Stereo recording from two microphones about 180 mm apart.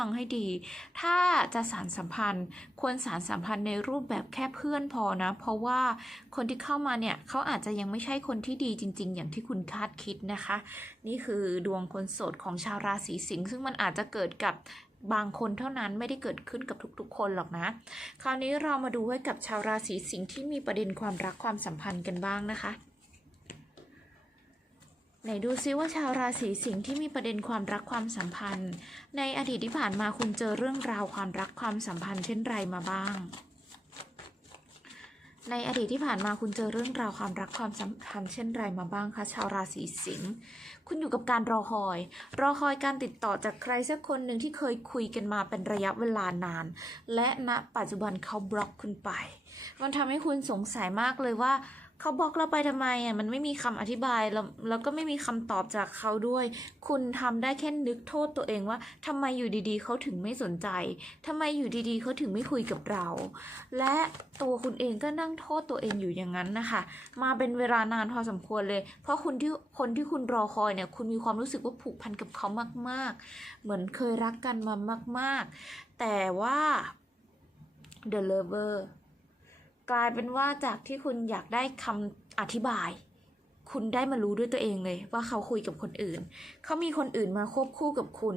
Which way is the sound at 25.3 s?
5° left (ahead or behind).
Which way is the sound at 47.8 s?
5° right (ahead or behind).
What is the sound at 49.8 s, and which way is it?
A woman's voice, 25° right (ahead or behind).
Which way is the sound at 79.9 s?
10° left (ahead or behind).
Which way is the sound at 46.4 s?
15° right (ahead or behind).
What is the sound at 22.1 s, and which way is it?
A woman's voice, 5° left (ahead or behind).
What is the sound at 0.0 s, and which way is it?
A woman's voice, centre (ahead or behind).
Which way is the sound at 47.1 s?
25° right (ahead or behind).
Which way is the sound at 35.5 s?
5° left (ahead or behind).